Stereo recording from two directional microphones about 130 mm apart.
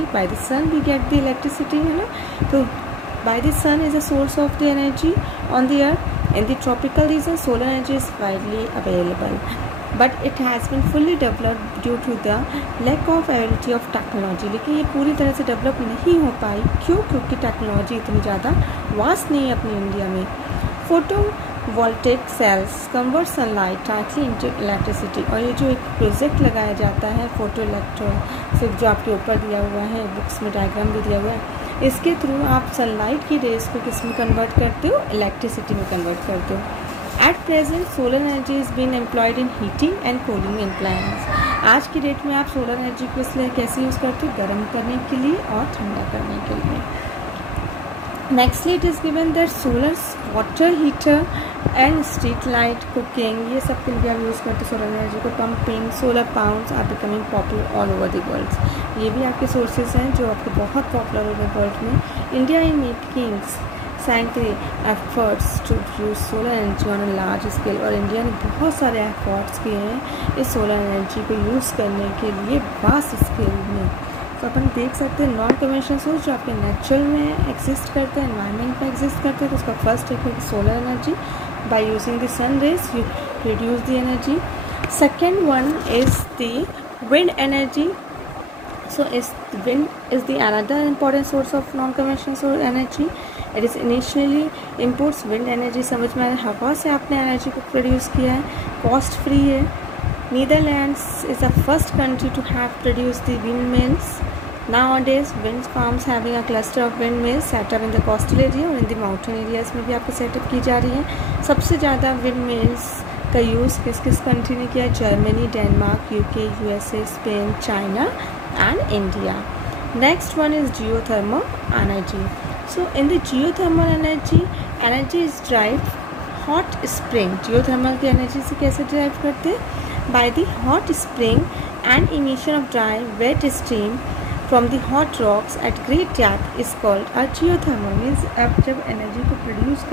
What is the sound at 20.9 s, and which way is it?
Speech, 65° right (ahead or behind).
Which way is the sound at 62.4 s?
60° right (ahead or behind).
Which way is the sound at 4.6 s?
45° right (ahead or behind).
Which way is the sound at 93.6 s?
55° right (ahead or behind).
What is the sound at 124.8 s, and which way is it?
Speech, 60° right (ahead or behind).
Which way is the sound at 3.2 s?
55° right (ahead or behind).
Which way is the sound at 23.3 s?
50° right (ahead or behind).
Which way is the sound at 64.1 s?
60° right (ahead or behind).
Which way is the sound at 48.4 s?
45° right (ahead or behind).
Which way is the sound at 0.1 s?
45° right (ahead or behind).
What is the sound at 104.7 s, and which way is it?
Speech, 50° right (ahead or behind).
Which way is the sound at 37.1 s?
55° right (ahead or behind).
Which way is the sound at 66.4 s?
50° right (ahead or behind).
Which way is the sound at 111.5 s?
50° right (ahead or behind).